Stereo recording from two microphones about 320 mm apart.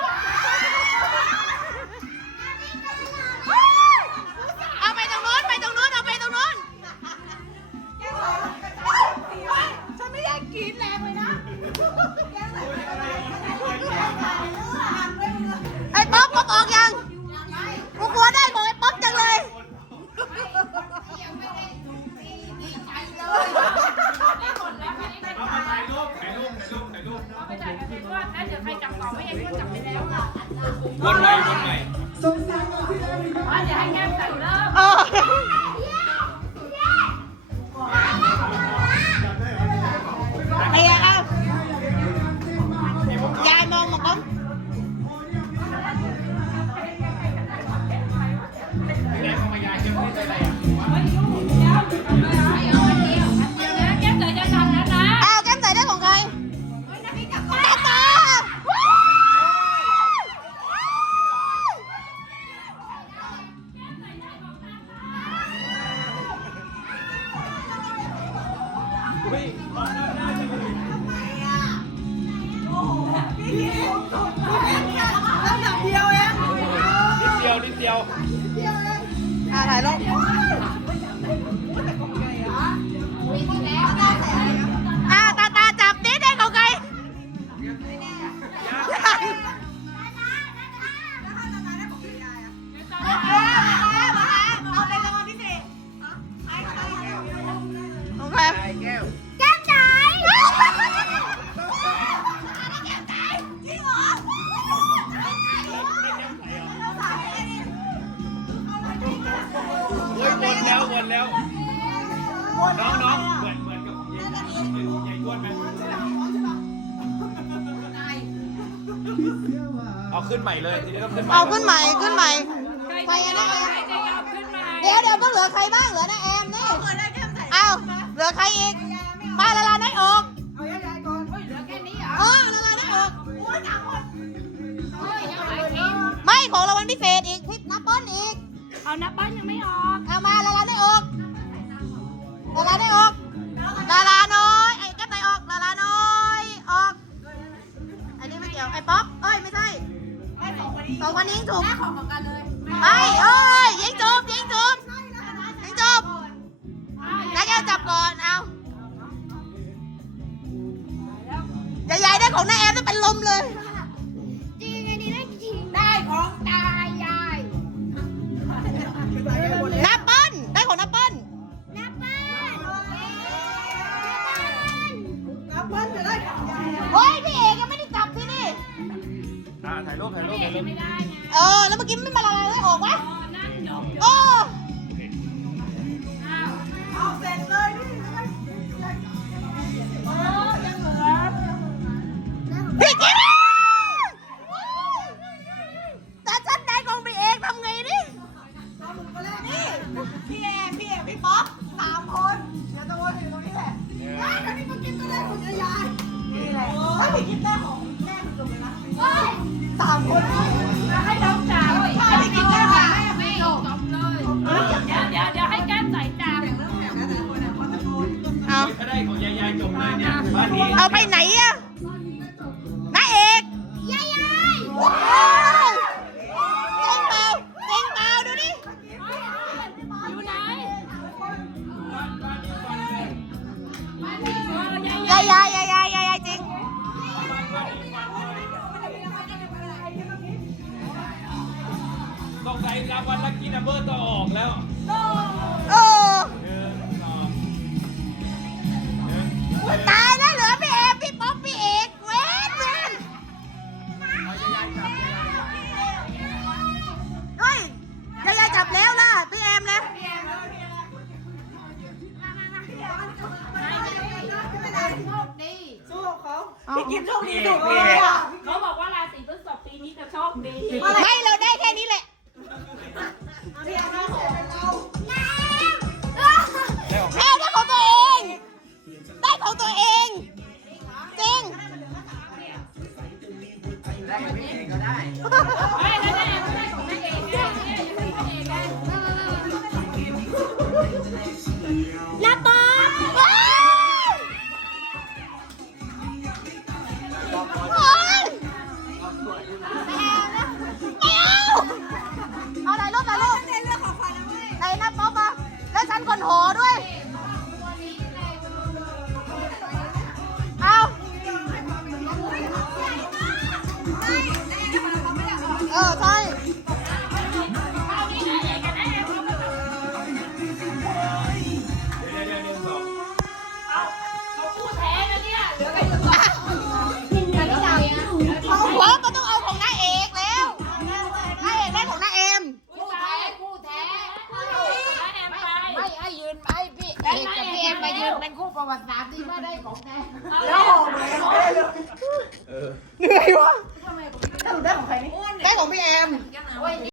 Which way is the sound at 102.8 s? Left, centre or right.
Centre.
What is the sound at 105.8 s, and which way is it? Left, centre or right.
Children playing, centre.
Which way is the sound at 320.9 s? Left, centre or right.
Centre.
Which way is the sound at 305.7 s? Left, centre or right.
Centre.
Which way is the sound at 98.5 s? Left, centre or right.
Right.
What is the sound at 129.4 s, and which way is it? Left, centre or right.
Music, centre.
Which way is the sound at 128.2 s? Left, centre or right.
Centre.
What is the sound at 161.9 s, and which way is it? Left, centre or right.
Speech, centre.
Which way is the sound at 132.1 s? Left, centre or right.
Centre.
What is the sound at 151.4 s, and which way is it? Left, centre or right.
Music, centre.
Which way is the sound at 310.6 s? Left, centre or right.
Centre.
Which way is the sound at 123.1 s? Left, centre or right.
Centre.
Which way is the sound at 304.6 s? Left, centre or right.
Centre.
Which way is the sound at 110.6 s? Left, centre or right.
Right.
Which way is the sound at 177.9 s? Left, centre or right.
Centre.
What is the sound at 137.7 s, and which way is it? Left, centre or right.
Music, centre.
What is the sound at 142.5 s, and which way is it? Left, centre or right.
Goat, centre.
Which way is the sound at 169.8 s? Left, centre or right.
Right.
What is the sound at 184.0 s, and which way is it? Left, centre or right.
Music, right.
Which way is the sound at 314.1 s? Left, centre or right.
Right.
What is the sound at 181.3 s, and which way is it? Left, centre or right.
Music, centre.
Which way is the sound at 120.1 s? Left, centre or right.
Right.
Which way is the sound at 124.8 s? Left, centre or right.
Centre.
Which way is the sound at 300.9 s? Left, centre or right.
Centre.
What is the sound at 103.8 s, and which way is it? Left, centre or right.
Children playing, centre.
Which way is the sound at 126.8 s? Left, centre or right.
Left.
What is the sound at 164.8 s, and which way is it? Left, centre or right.
Music, right.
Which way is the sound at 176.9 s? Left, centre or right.
Right.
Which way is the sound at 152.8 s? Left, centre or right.
Centre.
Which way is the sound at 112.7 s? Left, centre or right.
Right.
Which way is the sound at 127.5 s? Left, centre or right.
Centre.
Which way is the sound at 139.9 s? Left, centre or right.
Centre.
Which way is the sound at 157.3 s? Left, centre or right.
Centre.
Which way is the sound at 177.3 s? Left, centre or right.
Centre.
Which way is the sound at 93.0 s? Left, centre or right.
Left.